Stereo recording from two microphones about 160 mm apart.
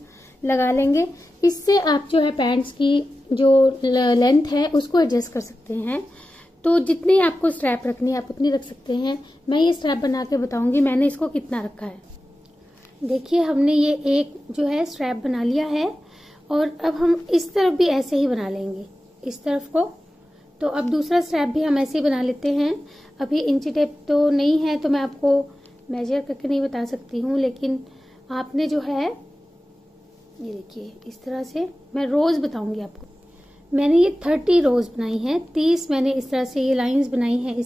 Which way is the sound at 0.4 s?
15° left (ahead or behind).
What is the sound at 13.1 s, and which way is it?
A woman's voice, 5° right (ahead or behind).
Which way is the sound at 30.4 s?
Centre (ahead or behind).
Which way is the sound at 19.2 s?
5° right (ahead or behind).